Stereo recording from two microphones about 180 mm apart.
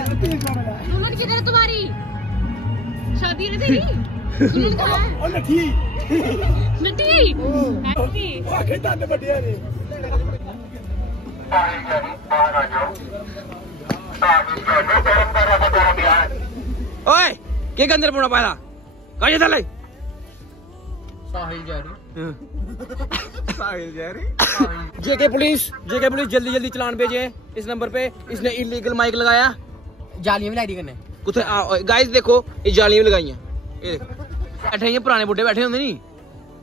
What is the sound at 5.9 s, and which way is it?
Speech, 55° left (ahead or behind).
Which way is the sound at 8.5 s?
55° left (ahead or behind).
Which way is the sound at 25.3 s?
60° left (ahead or behind).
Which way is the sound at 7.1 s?
35° right (ahead or behind).